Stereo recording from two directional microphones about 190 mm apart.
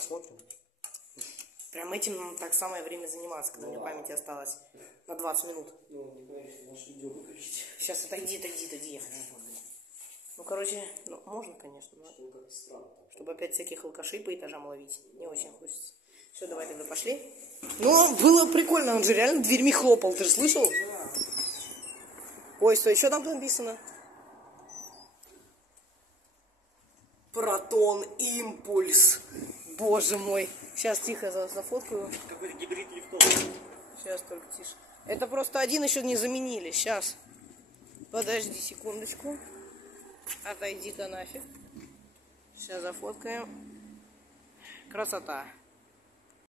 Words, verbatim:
Вот он. Прям этим нам так самое время заниматься, когда ну, мне памяти осталось на двадцать минут. Ну, конечно, наше видео выключить. Сейчас отойди, отойди, отойди, я хочу. Ну, короче, ну, можно, конечно, но... чтобы опять всяких алкашей по этажам ловить. Не очень хочется. Все, давай тогда пошли. Ну, было прикольно, он же реально дверьми хлопал, ты же слышал? Да. Ой, стой, что там написано? Протон импульс. Боже мой. Сейчас тихо зафоткаю. Какой-то гибрид лифтов. Сейчас только тише. Это просто один еще не заменили. Сейчас. Подожди секундочку. Отойди-ка нафиг. Сейчас зафоткаем. Красота.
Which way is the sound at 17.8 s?
45° right (ahead or behind).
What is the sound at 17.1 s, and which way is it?
Speech, 15° right (ahead or behind).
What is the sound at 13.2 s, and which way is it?
Speech, 15° right (ahead or behind).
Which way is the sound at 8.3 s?
Centre (ahead or behind).